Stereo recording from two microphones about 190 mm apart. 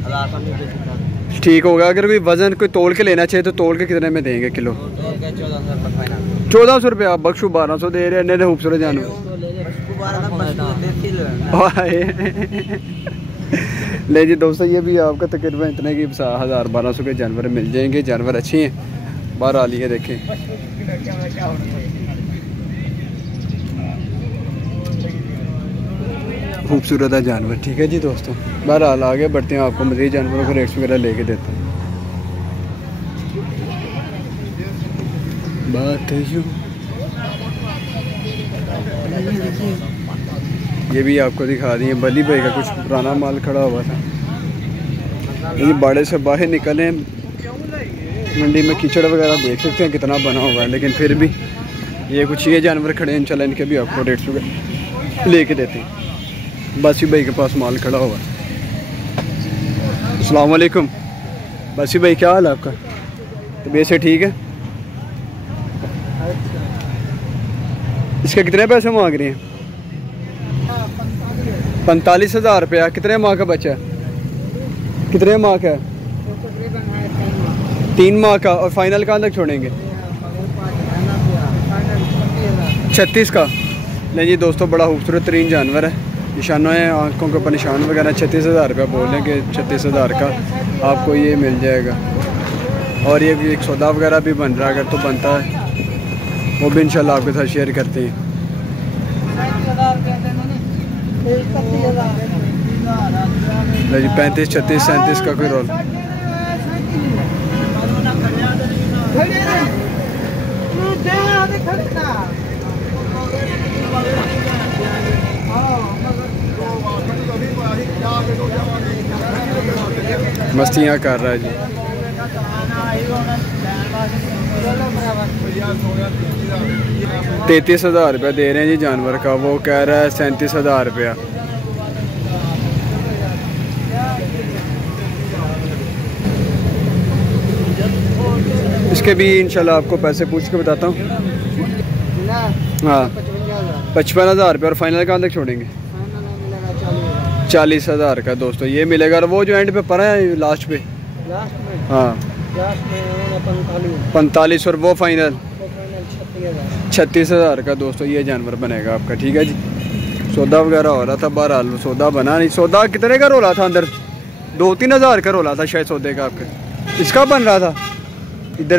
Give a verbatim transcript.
ठीक होगा। अगर कोई वजन कोई तोल के लेना चाहिए तो तोल के कितने में देंगे किलो? चौदह सौ रुपये। आप बख्शू बारह सौ दे रहे हैं। इतने खूबसूरत जानवर ले जी दोस्तों, ये भी आपका तकरीबन इतने की हज़ार बारह सौ के जानवर मिल जाएंगे। जानवर अच्छी हैं, बाहर आ लिए देखें। खूबसूरत है जानवर। ठीक है जी दोस्तों, बहरहाल आगे बढ़ते हैं, आपको मज़ीद जानवरों को रेट्स वगैरह लेके देते हैं। बात यूं, ये भी आपको दिखा दिए। बली भाई का कुछ पुराना माल खड़ा हुआ था। ये बाड़े से बाहर निकले, मंडी में कीचड़ वगैरह देख सकते हैं कितना बना हुआ है, लेकिन फिर भी ये कुछ ये जानवर खड़े हैं। इंशाल्लाह इनके भी आपको रेट्स वगैरह लेके देते हैं। बासी भाई के पास माल खड़ा हुआ है। अस्सलाम वालेकुम बासी भाई, क्या हाल है आपका? तबीयत से ठीक है? इसके कितने पैसे मांग रहे हैं? पैंतालीस हज़ार रुपया। कितने माह का बच्चा है? कितने माह का है? तीन माह का। और फाइनल कहाँ तक छोड़ेंगे? छत्तीस का। नहीं जी दोस्तों, बड़ा खूबसूरत तरीन जानवर है। निशानों है आँखों के ऊपर निशान वगैरह। छत्तीस हज़ार रुपया बोल रहे हैं कि छत्तीस हज़ार का आपको ये मिल जाएगा। और ये एक सौदा वगैरह भी बन रहा है, अगर तो बनता है वो भी इंशाल्लाह आपके साथ शेयर करते हैं। जी पैंतीस छत्तीस सैंतीस का कोई रोल। मस्तियाँ कर रहा है जी। तैतीस हज़ार रुपया दे रहे हैं जी जानवर का। वो कह रहा है सैंतीस हज़ार रुपया। इसके भी इंशाल्लाह आपको पैसे पूछ के बताता हूँ। हाँ पचपन हज़ार रुपये। और फाइनल कहाँ तक छोड़ेंगे? चालीस हज़ार का दोस्तों ये मिलेगा। और वो जो एंड पे पड़ा है लास्ट पे, लास्ट में हाँ पैंतालीस। और वो फाइनल छत्तीस हज़ार का दोस्तों ये जानवर बनेगा आपका। ठीक है जी, सौदा वगैरह हो रहा था, बहरहाल सौदा बना नहीं। सौदा कितने का रोला था? अंदर दो तीन हज़ार का रोला था शायद सौदे का आपका। इसका बन रहा था इधर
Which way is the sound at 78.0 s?
Centre (ahead or behind).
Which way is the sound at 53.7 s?
10° right (ahead or behind).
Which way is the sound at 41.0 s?
5° right (ahead or behind).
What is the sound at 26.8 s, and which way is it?
Speech, 15° left (ahead or behind).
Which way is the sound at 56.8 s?
5° left (ahead or behind).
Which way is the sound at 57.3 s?
5° right (ahead or behind).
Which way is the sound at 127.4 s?
Centre (ahead or behind).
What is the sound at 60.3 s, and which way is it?
Speech, 5° left (ahead or behind).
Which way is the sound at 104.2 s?
Centre (ahead or behind).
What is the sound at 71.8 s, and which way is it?
Speech, centre (ahead or behind).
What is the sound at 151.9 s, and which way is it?
Speech, centre (ahead or behind).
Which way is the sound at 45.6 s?
Centre (ahead or behind).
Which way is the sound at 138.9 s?
Centre (ahead or behind).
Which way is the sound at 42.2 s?
10° left (ahead or behind).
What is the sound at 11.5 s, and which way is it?
Speech, 5° left (ahead or behind).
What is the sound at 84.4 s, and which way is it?
Speech, 5° left (ahead or behind).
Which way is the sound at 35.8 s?
25° left (ahead or behind).